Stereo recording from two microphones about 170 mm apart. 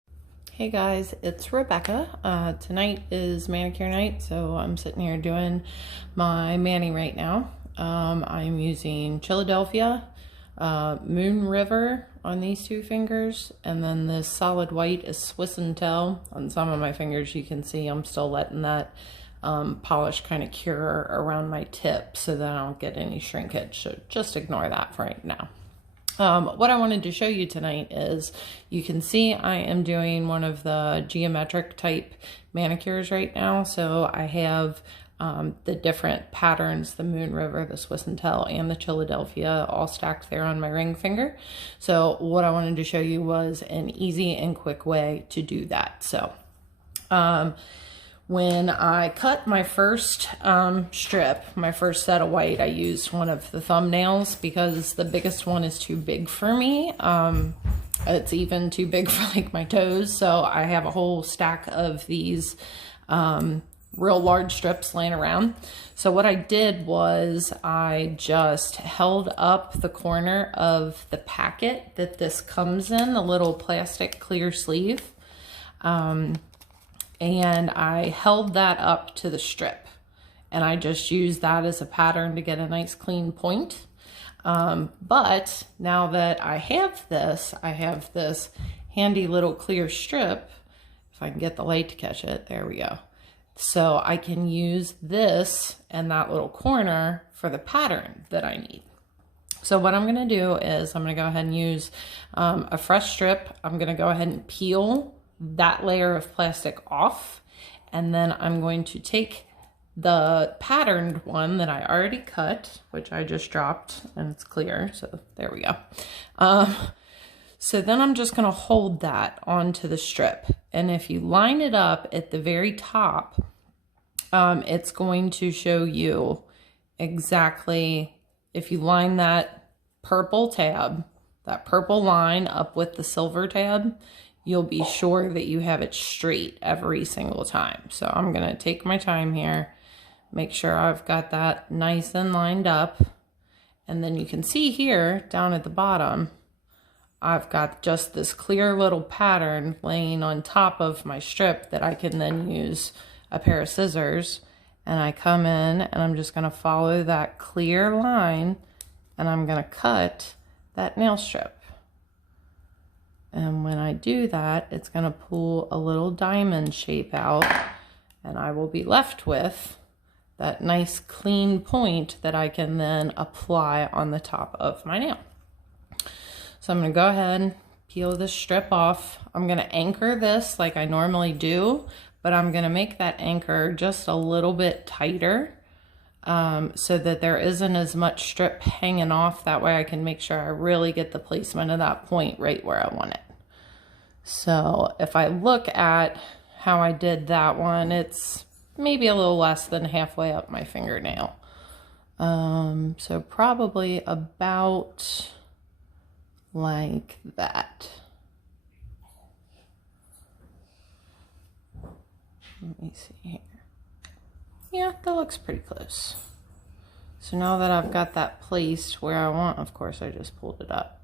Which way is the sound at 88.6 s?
35° right (ahead or behind).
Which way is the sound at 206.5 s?
30° right (ahead or behind).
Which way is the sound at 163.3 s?
30° right (ahead or behind).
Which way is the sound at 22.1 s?
30° right (ahead or behind).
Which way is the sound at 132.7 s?
30° right (ahead or behind).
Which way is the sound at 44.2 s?
35° right (ahead or behind).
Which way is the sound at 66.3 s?
30° right (ahead or behind).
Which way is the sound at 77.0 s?
30° right (ahead or behind).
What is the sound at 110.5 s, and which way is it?
Speech, 30° right (ahead or behind).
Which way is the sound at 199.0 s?
30° right (ahead or behind).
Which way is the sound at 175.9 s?
30° right (ahead or behind).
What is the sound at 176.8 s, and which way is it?
Speech, 30° right (ahead or behind).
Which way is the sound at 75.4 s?
30° right (ahead or behind).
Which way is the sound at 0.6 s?
35° right (ahead or behind).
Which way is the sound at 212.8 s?
25° right (ahead or behind).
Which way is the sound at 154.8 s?
30° right (ahead or behind).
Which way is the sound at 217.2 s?
25° right (ahead or behind).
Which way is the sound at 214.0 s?
25° right (ahead or behind).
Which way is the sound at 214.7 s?
30° right (ahead or behind).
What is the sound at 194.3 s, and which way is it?
Speech, 30° right (ahead or behind).